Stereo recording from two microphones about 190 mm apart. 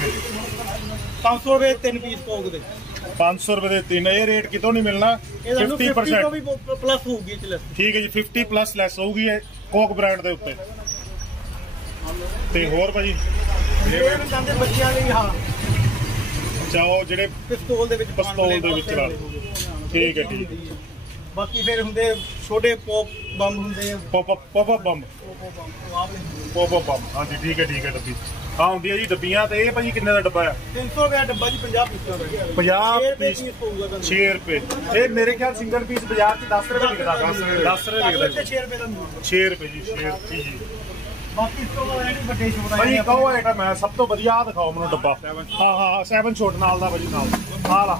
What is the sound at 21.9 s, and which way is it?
A man's voice, centre (ahead or behind).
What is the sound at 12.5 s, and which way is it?
Speech, 50° right (ahead or behind).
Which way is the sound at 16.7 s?
55° right (ahead or behind).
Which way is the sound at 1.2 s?
5° right (ahead or behind).